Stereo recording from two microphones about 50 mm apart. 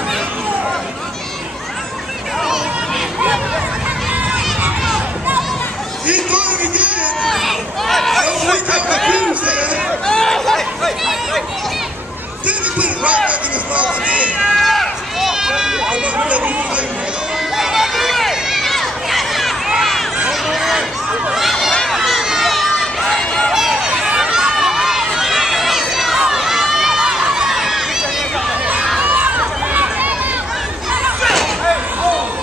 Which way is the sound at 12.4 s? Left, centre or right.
Right.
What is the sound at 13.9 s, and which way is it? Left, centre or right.
Run, right.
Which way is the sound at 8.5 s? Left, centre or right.
Right.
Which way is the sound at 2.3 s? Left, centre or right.
Centre.